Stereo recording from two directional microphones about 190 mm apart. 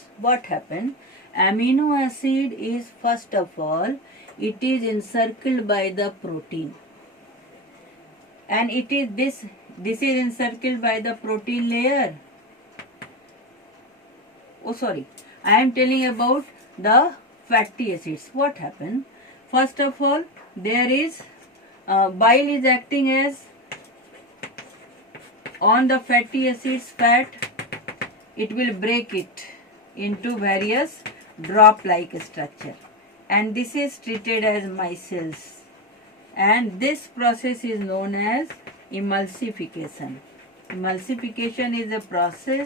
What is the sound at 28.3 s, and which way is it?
A woman's voice, 50° left (ahead or behind).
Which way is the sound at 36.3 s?
55° left (ahead or behind).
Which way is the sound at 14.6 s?
50° left (ahead or behind).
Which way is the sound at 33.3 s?
55° left (ahead or behind).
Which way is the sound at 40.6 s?
50° left (ahead or behind).